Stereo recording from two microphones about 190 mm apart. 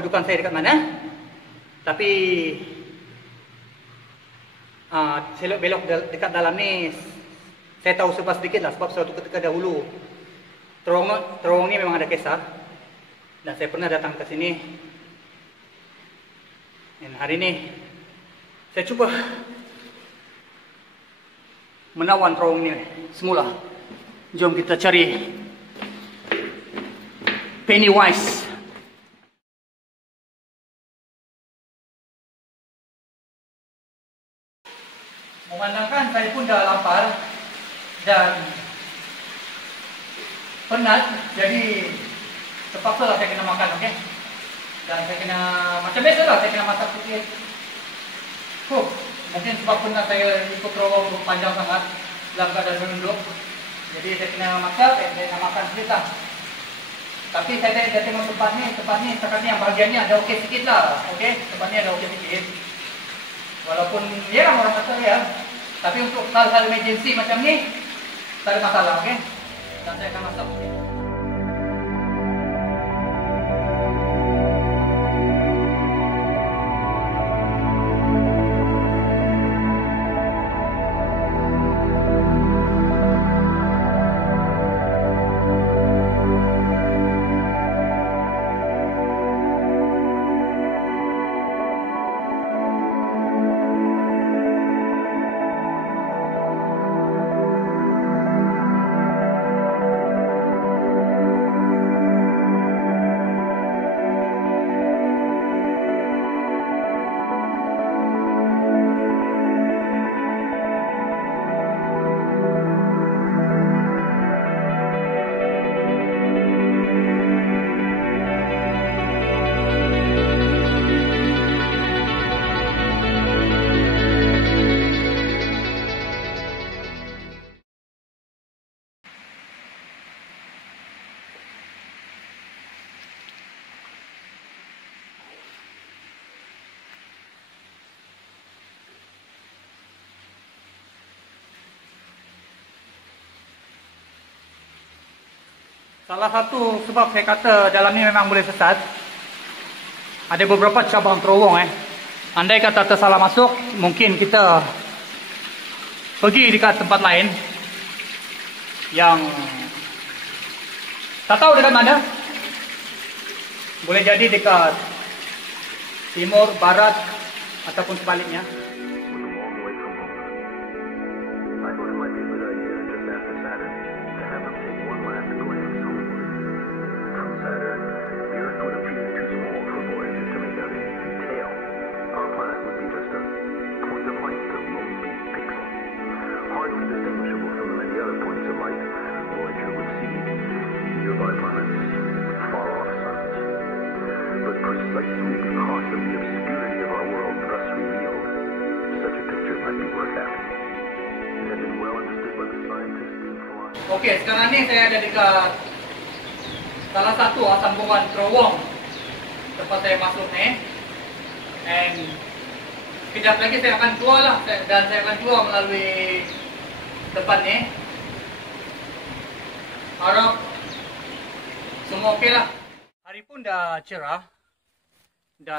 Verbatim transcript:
Dudukan saya dekat mana? Tapi uh, selok belok dekat dalam ni saya tahu sebab sedikit lah, sebab suatu ketika dahulu terowongan, terowongan ni memang ada kisah dan saya pernah datang ke sini. Dan hari ini saya cuba menawan terowongan ni semula. Jom kita cari Pennywise. Memandangkan saya pun dah lapar dan penat, jadi terpaksa lah saya kena makan, okey? Dan saya kena, macam biasa lah, saya kena masak sikit. Huh, mungkin sebab penat saya ikut terowong panjang sangat dalam keadaan menunduk, jadi saya kena masak, saya kena makan sikit lah. Tapi saya dah tengok tempat ni, tempat ni setakat ni yang bahagian ni ada okey sikit lah, okey? Tempat ni ada okey sikit. Walaupun ya lah orang kata ya, tapi untuk hal-hal emergency macam ni tak ada masalah, okey? Dan saya akan masak. Salah satu sebab saya kata dalam ni memang boleh sesat, ada beberapa cabang terowong eh. Andai kata tersalah masuk, mungkin kita pergi dekat tempat lain yang tak tahu dekat mana. Boleh jadi dekat timur, barat ataupun sebaliknya. Okey, sekarang ni saya ada dekat salah satu sambungan terowong tempat saya masuk ni. And kejap lagi saya akan keluar lah, dan saya akan keluar melalui tempat ni. Harap semua okey lah. Hari pun dah cerah dan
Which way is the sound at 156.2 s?
10° right (ahead or behind).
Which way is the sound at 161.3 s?
10° left (ahead or behind).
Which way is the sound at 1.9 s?
Centre (ahead or behind).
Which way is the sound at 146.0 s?
10° right (ahead or behind).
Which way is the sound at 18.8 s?
5° right (ahead or behind).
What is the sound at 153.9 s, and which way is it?
A man's voice, 15° right (ahead or behind).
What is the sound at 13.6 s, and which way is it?
A man's voice, centre (ahead or behind).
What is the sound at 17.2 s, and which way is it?
A man's voice, centre (ahead or behind).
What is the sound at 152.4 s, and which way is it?
Speech, centre (ahead or behind).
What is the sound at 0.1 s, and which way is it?
A man's voice, centre (ahead or behind).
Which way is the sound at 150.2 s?
5° right (ahead or behind).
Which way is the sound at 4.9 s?
Centre (ahead or behind).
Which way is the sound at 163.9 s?
10° left (ahead or behind).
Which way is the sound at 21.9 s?
10° right (ahead or behind).